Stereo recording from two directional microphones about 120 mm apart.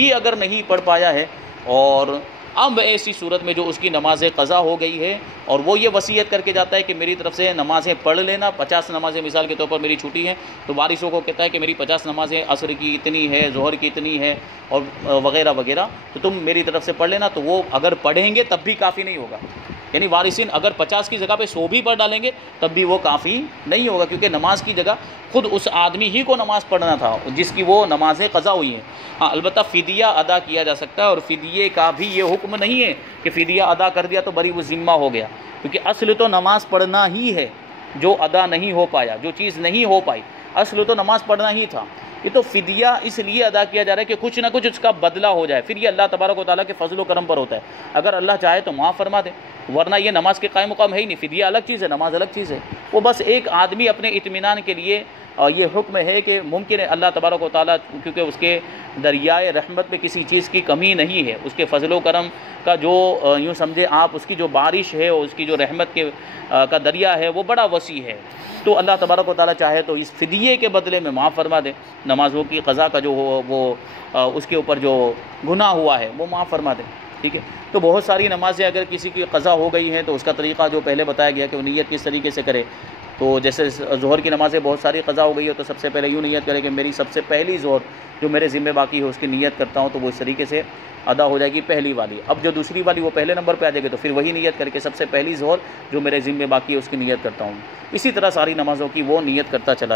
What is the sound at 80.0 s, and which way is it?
Speech, 35° right (ahead or behind).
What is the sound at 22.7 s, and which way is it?
A man's voice, 30° right (ahead or behind).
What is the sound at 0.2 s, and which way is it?
A man's voice, 30° right (ahead or behind).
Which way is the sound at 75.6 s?
35° right (ahead or behind).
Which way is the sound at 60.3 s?
20° right (ahead or behind).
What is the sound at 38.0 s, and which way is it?
Speech, 20° right (ahead or behind).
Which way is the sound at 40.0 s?
20° right (ahead or behind).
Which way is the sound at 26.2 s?
30° right (ahead or behind).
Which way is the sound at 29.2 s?
45° right (ahead or behind).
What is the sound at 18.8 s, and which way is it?
Speech, 25° right (ahead or behind).